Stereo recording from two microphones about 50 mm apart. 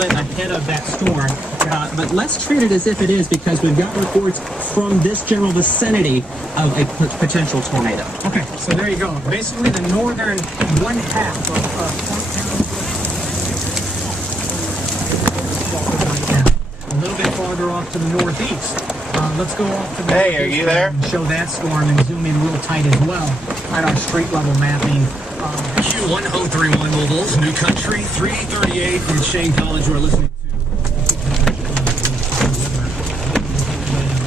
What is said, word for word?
ahead of that storm, uh, but let's treat it as if it is, because we've got reports from this general vicinity of a potential tornado. Okay, so there you go. Basically, the northern one half of uh, a little bit farther off to the northeast. Uh, let's go off to the hey, are you there? And show that storm and zoom in real tight as well on our street level mapping. Q one oh three one Mobiles, New Country, three thirty-eight from Shane College. We're listening.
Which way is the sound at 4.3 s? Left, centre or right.
Left.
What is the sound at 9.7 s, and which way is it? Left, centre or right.
Speech, centre.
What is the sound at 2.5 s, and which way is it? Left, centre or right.
Speech, centre.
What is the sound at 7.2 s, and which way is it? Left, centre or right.
Speech, centre.